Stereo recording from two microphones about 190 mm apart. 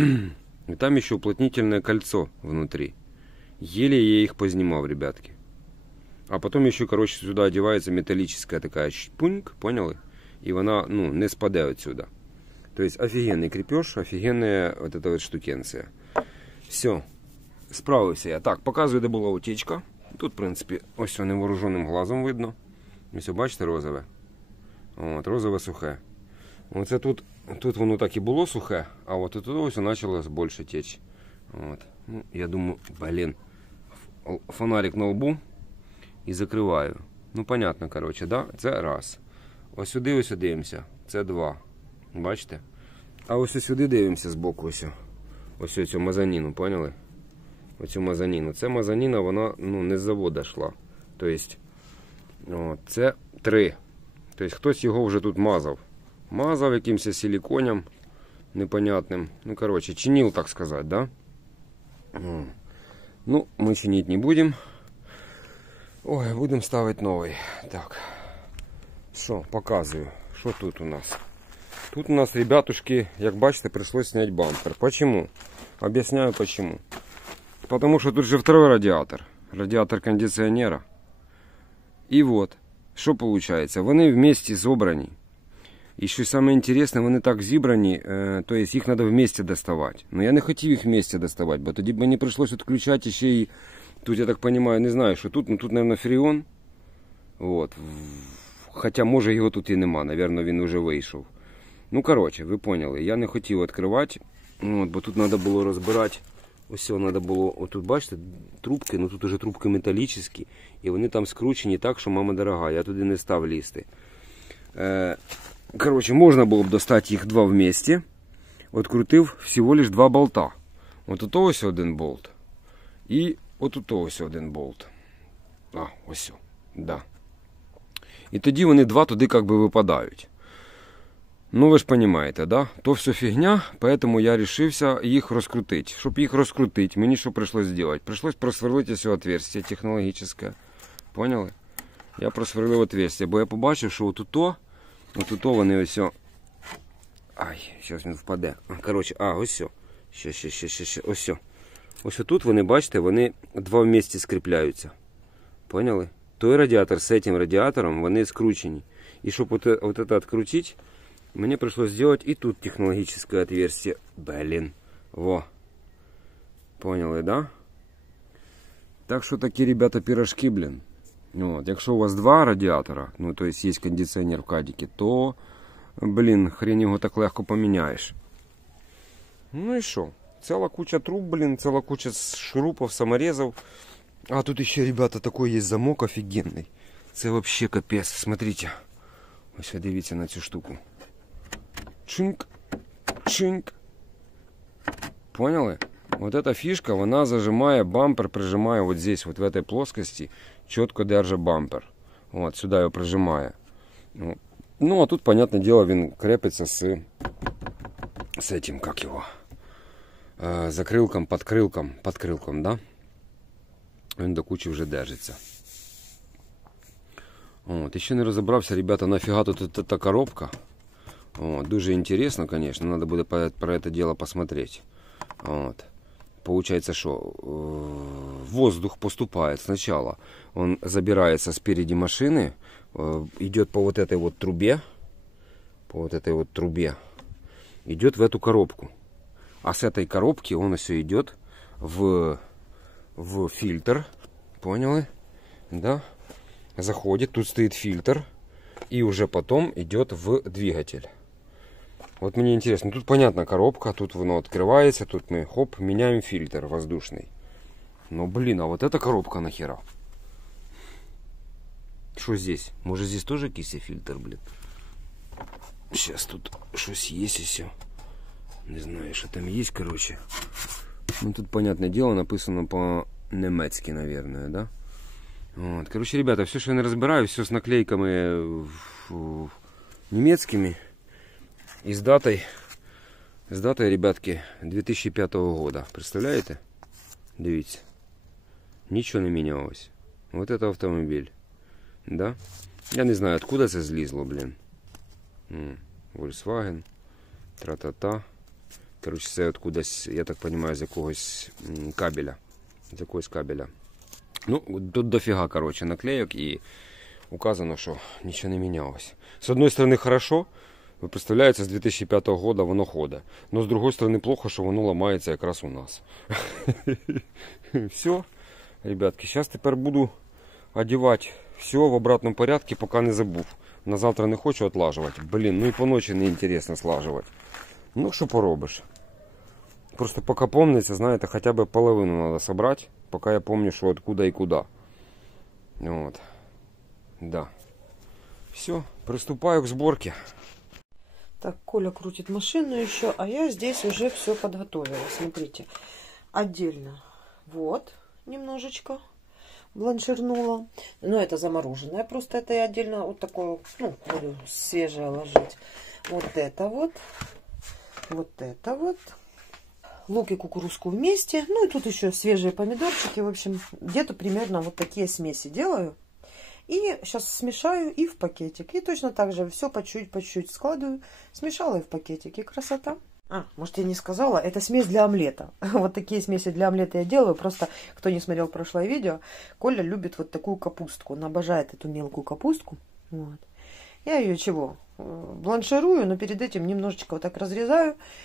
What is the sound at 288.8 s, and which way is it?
Speech, centre (ahead or behind).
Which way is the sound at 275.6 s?
Centre (ahead or behind).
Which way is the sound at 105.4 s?
10° left (ahead or behind).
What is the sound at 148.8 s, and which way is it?
Speech, centre (ahead or behind).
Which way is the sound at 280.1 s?
15° right (ahead or behind).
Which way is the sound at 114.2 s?
5° left (ahead or behind).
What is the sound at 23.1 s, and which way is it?
Speech, centre (ahead or behind).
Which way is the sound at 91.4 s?
20° right (ahead or behind).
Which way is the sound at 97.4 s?
5° left (ahead or behind).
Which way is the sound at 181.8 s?
Centre (ahead or behind).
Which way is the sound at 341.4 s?
10° right (ahead or behind).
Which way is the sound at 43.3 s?
10° right (ahead or behind).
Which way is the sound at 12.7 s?
15° right (ahead or behind).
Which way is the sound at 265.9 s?
Centre (ahead or behind).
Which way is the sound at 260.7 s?
Centre (ahead or behind).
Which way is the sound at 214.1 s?
Centre (ahead or behind).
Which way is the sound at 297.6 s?
Centre (ahead or behind).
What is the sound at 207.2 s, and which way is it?
Knock, 10° left (ahead or behind).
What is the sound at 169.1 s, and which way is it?
Speech, 15° right (ahead or behind).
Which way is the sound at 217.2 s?
5° right (ahead or behind).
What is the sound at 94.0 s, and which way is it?
Speech, 5° left (ahead or behind).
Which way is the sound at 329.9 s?
10° right (ahead or behind).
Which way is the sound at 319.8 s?
15° right (ahead or behind).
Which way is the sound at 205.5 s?
15° right (ahead or behind).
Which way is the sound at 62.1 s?
15° right (ahead or behind).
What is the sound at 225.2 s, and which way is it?
Computer keyboard, 15° right (ahead or behind).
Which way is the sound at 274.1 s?
15° left (ahead or behind).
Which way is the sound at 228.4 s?
Centre (ahead or behind).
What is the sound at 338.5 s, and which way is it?
Speech, centre (ahead or behind).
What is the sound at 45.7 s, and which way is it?
Speech, 10° right (ahead or behind).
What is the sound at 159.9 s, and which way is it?
Speech, 5° right (ahead or behind).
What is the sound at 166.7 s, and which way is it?
Speech, 10° right (ahead or behind).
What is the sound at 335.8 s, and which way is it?
Speech, centre (ahead or behind).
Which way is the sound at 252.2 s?
5° left (ahead or behind).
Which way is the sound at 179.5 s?
5° left (ahead or behind).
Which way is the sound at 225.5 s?
Centre (ahead or behind).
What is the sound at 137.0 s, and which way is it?
Speech, 5° right (ahead or behind).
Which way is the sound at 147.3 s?
5° right (ahead or behind).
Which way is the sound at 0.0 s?
Centre (ahead or behind).